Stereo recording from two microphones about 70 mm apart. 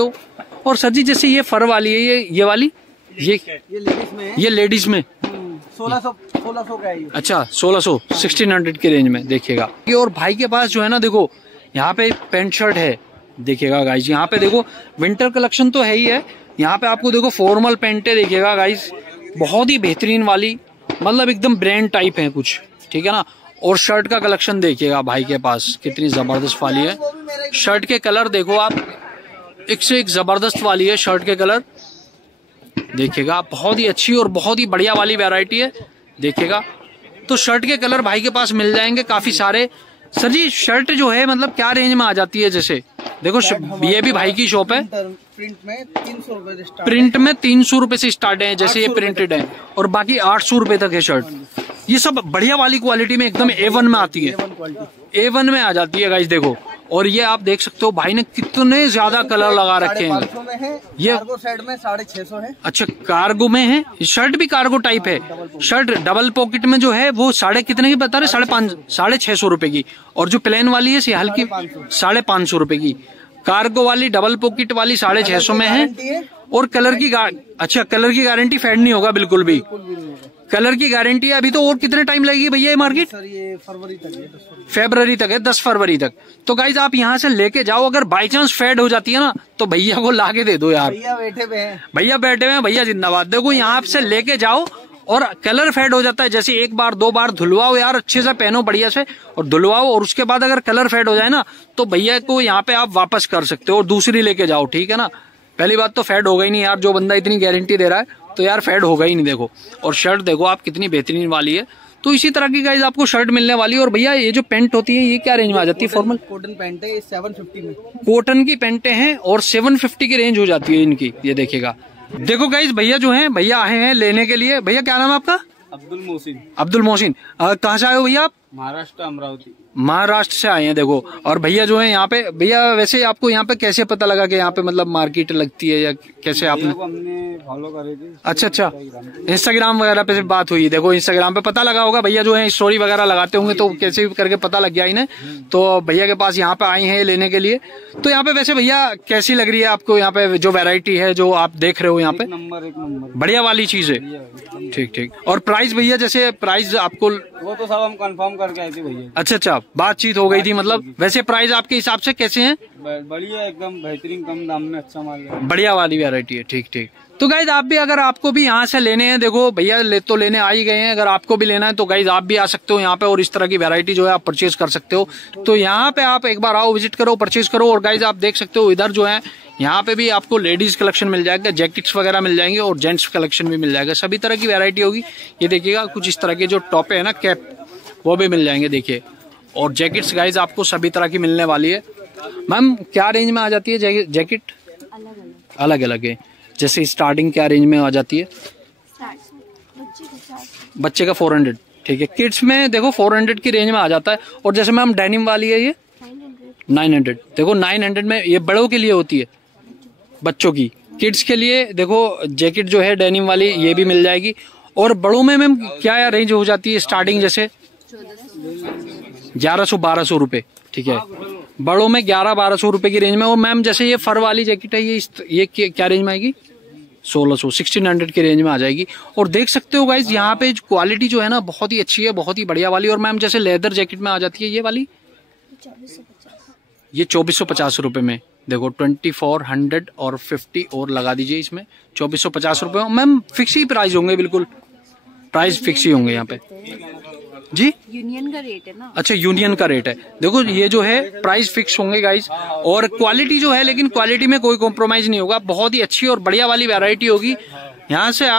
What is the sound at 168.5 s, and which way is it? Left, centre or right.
Speech, right.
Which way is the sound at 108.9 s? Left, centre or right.
Right.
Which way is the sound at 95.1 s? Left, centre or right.
Centre.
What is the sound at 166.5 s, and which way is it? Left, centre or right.
A man's voice, right.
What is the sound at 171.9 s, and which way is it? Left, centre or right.
Speech, centre.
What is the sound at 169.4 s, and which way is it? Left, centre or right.
A man's voice, right.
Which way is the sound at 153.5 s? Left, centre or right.
Centre.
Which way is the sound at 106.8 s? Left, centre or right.
Right.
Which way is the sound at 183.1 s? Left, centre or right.
Centre.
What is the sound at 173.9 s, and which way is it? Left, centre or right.
A man's voice, right.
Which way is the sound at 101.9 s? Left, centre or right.
Centre.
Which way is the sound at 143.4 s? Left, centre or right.
Right.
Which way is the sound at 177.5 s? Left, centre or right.
Right.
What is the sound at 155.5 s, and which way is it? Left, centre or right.
Speech, right.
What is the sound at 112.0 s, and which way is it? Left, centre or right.
Speech, right.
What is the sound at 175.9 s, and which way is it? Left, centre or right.
Speech, right.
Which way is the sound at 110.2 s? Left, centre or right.
Centre.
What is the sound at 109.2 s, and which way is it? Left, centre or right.
Speech, centre.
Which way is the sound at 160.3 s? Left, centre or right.
Right.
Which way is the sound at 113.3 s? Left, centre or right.
Centre.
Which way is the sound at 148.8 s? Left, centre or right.
Right.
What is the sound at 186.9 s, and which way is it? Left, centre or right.
Speech, centre.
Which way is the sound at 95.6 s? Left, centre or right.
Right.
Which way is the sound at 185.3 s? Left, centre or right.
Centre.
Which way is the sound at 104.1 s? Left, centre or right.
Right.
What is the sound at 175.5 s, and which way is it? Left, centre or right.
Speech, right.